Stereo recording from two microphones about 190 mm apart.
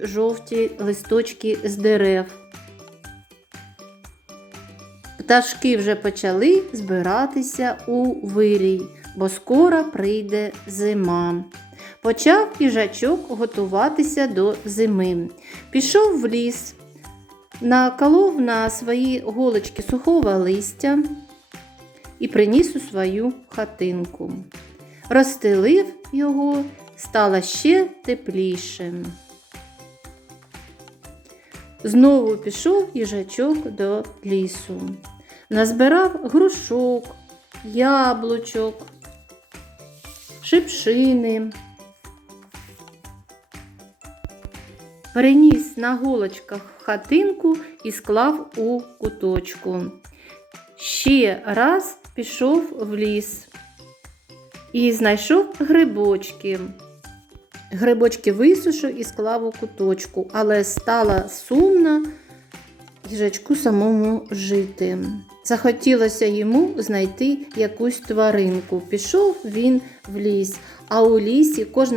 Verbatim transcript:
жовті листочки з дерев. Пташки вже почали збиратися у вирій, бо скоро прийде зима. Почав їжачок готуватися до зими. Пішов в ліс, наколов на свої голочки сухого листя і приніс у свою хатинку. Розстелив його, стало ще тепліше. Знову пішов їжачок до лісу. Назбирав грушок, яблучок, шипшини. Приніс на голочках в хатинку і склав у куточку. Ще раз пішов в ліс і знайшов грибочки. Грибочки висушив і склав у куточку, але стало сумно їжачку самому жити. Захотілося йому знайти якусь тваринку. Пішов він в ліс, а у лісі кожна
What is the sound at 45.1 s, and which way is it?
Speech, 5° right (ahead or behind).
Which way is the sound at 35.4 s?
10° right (ahead or behind).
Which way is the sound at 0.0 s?
Centre (ahead or behind).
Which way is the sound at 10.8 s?
10° right (ahead or behind).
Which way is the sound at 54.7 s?
10° right (ahead or behind).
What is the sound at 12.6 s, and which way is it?
A woman's voice, 15° right (ahead or behind).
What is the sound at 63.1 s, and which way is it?
Speech, 20° right (ahead or behind).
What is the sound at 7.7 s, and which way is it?
A woman's voice, 15° right (ahead or behind).